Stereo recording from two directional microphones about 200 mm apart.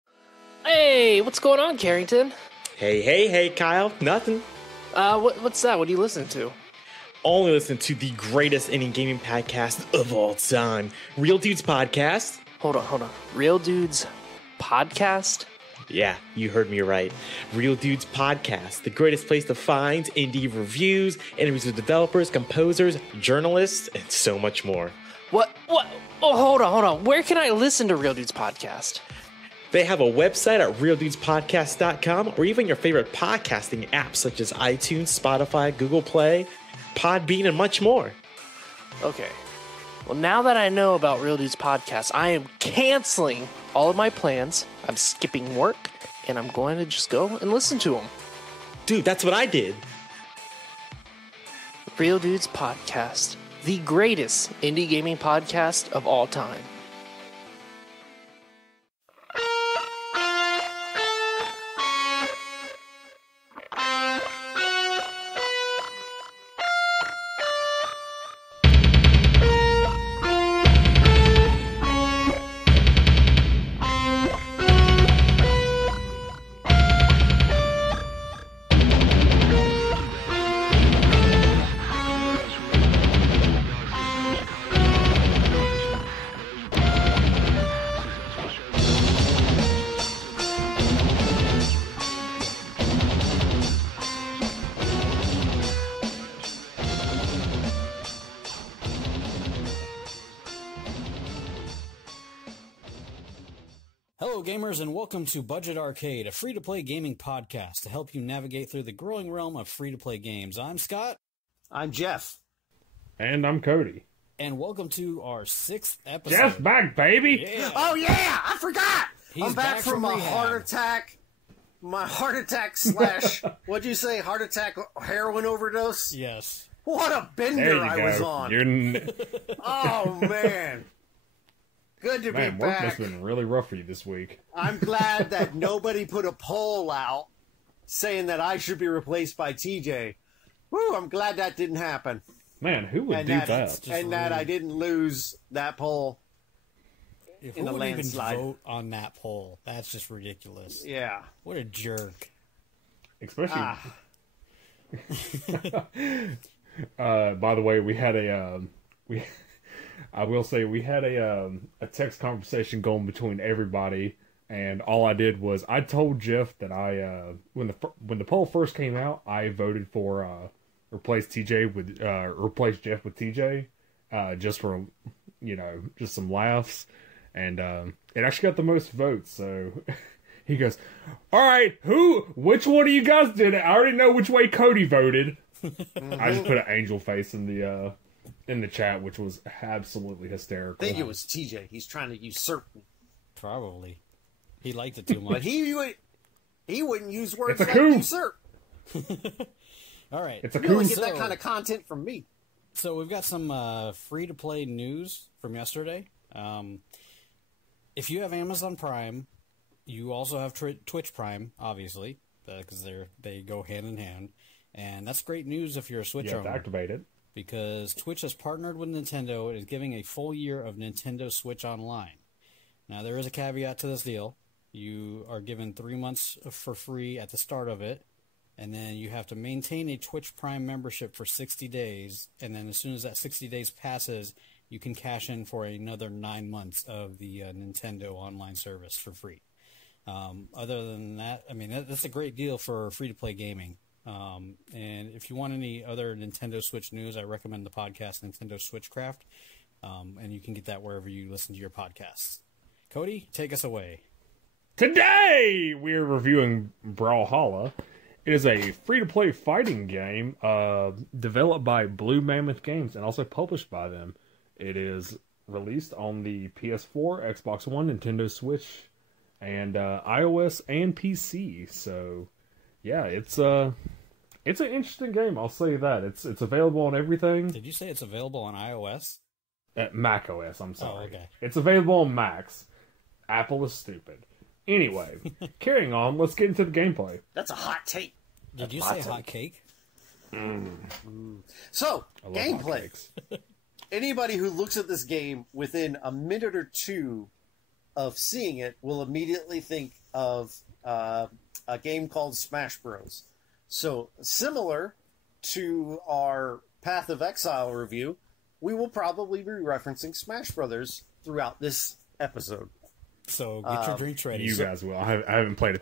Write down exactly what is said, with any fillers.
Hey, what's going on, Carrington? Hey, hey, hey, Kyle. Nothing. Uh, what, what's that? What are you listening to? Only listen to the greatest indie gaming podcast of all time, Real Dudes Podcast. Hold on, hold on. Real Dudes Podcast? Yeah, you heard me right. Real Dudes Podcast, the greatest place to find indie reviews, interviews with developers, composers, journalists, and so much more. What? What? Oh, hold on, hold on. Where can I listen to Real Dudes Podcast? They have a website at real dudes podcast dot com or even your favorite podcasting apps such as iTunes, Spotify, Google Play, Podbean, and much more. Okay. Well, now that I know about Real Dudes Podcast, I am canceling all of my plans. I'm skipping work, and I'm going to just go and listen to them. Dude, that's what I did. Real Dudes Podcast, the greatest indie gaming podcast of all time. Gamers, and welcome to Budget Arcade, a free-to-play gaming podcast to help you navigate through the growing realm of free-to-play games. I'm Scott. I'm Jeff. And I'm Cody. And welcome to our sixth episode. Jeff's back, baby! Yeah. Oh yeah! I forgot! He's I'm back, back from, from a heart attack. My heart attack slash, what'd you say, heart attack heroin overdose? Yes. What a bender I go. was on. You're n- oh, man. Good to Man, be work back. Must have been really rough for you this week. I'm glad that nobody put a poll out saying that I should be replaced by T J. Woo, I'm glad that didn't happen. Man, who would and do that? that? And rude. that I didn't lose that poll if in the landslide. Even vote on that poll? That's just ridiculous. Yeah. What a jerk. Especially... Ah. uh, by the way, we had a... Um, we I will say we had a um, a text conversation going between everybody, and all I did was I told Jeff that I uh, when the when the poll first came out, I voted for uh, replace T J with uh, replace Jeff with T J, uh, just for you know just some laughs, and um, it actually got the most votes. So he goes, "All right, who? Which one of you guys did it? I already know which way Cody voted." I just put an angel face in the. Uh, in the chat, which was absolutely hysterical. I think it was T J. He's trying to usurp. Probably. He liked it too much. But he would, he wouldn't use words like coup. usurp. All right. It's a you coup. Only get so, that kind of content from me. So we've got some uh, free-to-play news from yesterday. Um, if you have Amazon Prime, you also have Twitch Prime, obviously, because they're they go hand in hand. And that's great news if you're a Switch owner. You have to activate it. Because Twitch has partnered with Nintendo and is giving a full year of Nintendo Switch Online. Now, there is a caveat to this deal. You are given three months for free at the start of it, and then you have to maintain a Twitch Prime membership for sixty days, and then as soon as that sixty days passes, you can cash in for another nine months of the uh, Nintendo Online service for free. Um, other than that, I mean, that, that's a great deal for free-to-play gaming. Um, and if you want any other Nintendo Switch news, I recommend the podcast Nintendo Switchcraft, um, and you can get that wherever you listen to your podcasts. Cody, take us away. Today, we're reviewing Brawlhalla. It is a free-to-play fighting game uh, developed by Blue Mammoth Games and also published by them. It is released on the P S four, Xbox One, Nintendo Switch, and uh, iOS and P C. So, yeah, it's... Uh, It's an interesting game, I'll say that. It's it's available on everything. Did you say it's available on iOS? At Mac O S, I'm sorry. Oh, okay. It's available on Macs. Apple is stupid. Anyway, carrying on, let's get into the gameplay. That's a hot take. Did That's you say hot cake? Mm. Mm. So, gameplay. Anybody who looks at this game within a minute or two of seeing it will immediately think of uh, a game called Smash Bros. So, similar to our Path of Exile review, we will probably be referencing Smash Brothers throughout this episode. So, get your um, drinks ready. You so, guys will. I haven't played it.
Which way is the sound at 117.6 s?
Centre (ahead or behind).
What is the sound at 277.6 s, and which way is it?
Speech, 30° left (ahead or behind).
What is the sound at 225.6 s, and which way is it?
Speech, 30° left (ahead or behind).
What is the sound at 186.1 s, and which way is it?
Speech, 50° right (ahead or behind).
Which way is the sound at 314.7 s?
40° right (ahead or behind).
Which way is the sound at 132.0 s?
Centre (ahead or behind).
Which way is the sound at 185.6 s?
35° left (ahead or behind).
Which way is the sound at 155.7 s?
35° right (ahead or behind).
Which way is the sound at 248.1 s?
35° left (ahead or behind).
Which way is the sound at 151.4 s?
35° left (ahead or behind).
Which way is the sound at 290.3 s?
25° right (ahead or behind).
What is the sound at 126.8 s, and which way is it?
Speech, centre (ahead or behind).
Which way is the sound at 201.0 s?
Centre (ahead or behind).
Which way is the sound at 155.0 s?
35° left (ahead or behind).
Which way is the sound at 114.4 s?
30° left (ahead or behind).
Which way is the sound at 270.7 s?
40° right (ahead or behind).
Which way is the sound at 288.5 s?
30° left (ahead or behind).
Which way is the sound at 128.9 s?
30° left (ahead or behind).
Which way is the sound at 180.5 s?
35° right (ahead or behind).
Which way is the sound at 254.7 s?
40° right (ahead or behind).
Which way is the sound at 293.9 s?
Centre (ahead or behind).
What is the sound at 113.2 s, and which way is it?
Speech, 40° right (ahead or behind).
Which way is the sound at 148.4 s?
30° left (ahead or behind).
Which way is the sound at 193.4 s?
30° left (ahead or behind).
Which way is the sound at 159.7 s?
35° right (ahead or behind).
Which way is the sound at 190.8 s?
Centre (ahead or behind).